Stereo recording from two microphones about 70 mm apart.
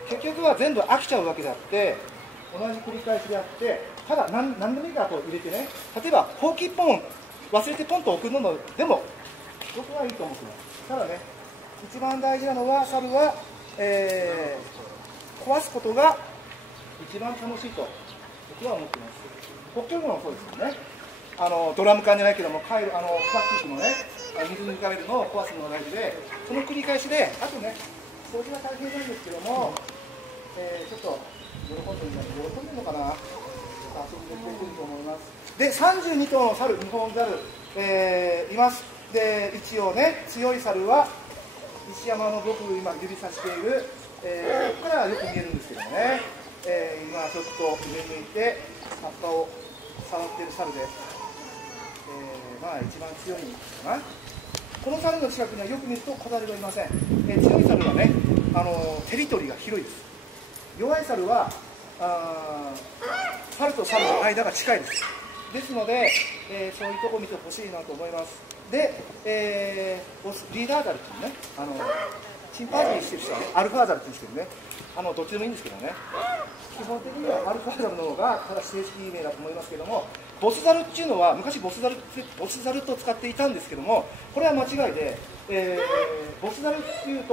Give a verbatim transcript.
結局は全部飽きちゃうわけであって、同じ繰り返しであって、ただ何, 何でもいいからこう入れてね、例えばほうきいっぽん忘れてポンと置くのでも僕はいいと思ってます。ただね、一番大事なのは猿は、えー、壊すことが一番楽しいと僕は思ってます。ホッキョクグマもそうですよね。あのドラム缶じゃないけども、カイロあのプラスチックのね、水に浮かべるのを壊すのが大事で、その繰り返しで、あとね、掃除が大変なんですけども、えー、ちょっと喜んでるの喜んでるのかな、遊んでくれてると思います。で、さんじゅうにとうの猿、ニホンザル、えー、います。で、一応ね、強い猿は石山の僕今指さしている、えー、ここからはよく見えるんですけどもね、えー、今ちょっと上向いて葉っぱを触っている猿で、えー、まあ一番強いかな。この猿の近くにはよく見ると小猿がいません。えー、強い猿はね、あのテリトリーが広いです。弱い猿はあ猿と猿の間が近いです。ですので、えー、そういうところを見てほしいなと思います。で、えー、リーダーザルっていうね、あのチンパンジーしてる人はね、アルファザルって言うんですけどね、あのどっちでもいいんですけどね、基本的にはアルファザルの方が正しい名だと思いますけども、ボスザルっていうのは昔ボスザルボスザルと使っていたんですけども、これは間違いで、えー、ボスザルっていうと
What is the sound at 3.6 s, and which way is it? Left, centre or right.
A woman's voice, left.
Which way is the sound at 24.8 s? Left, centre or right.
Left.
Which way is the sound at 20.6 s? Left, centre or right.
Left.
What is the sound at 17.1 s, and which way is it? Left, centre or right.
A woman's voice, centre.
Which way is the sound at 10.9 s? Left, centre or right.
Left.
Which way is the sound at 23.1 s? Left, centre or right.
Right.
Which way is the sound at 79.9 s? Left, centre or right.
Left.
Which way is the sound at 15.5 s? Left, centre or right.
Left.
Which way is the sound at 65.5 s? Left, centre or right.
Left.